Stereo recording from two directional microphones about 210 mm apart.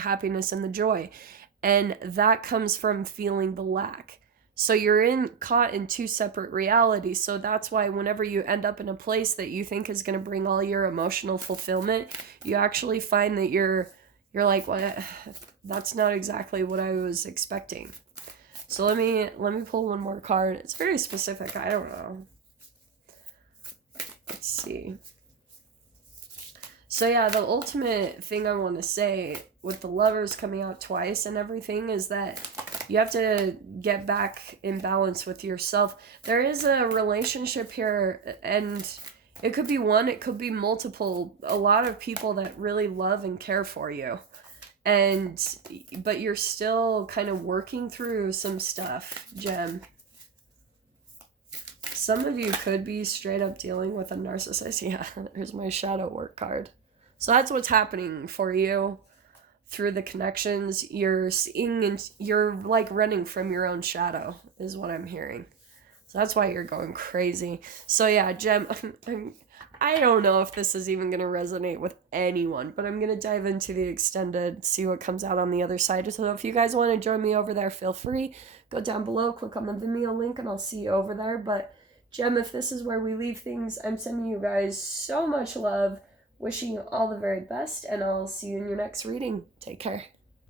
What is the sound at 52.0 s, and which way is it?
Speech, 50° right (ahead or behind).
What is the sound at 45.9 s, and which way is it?
Speech, 50° right (ahead or behind).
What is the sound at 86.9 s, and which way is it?
Speech, 5° right (ahead or behind).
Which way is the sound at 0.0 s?
45° right (ahead or behind).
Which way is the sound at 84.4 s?
5° right (ahead or behind).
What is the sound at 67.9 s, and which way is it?
A woman's voice, 40° right (ahead or behind).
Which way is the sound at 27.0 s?
50° right (ahead or behind).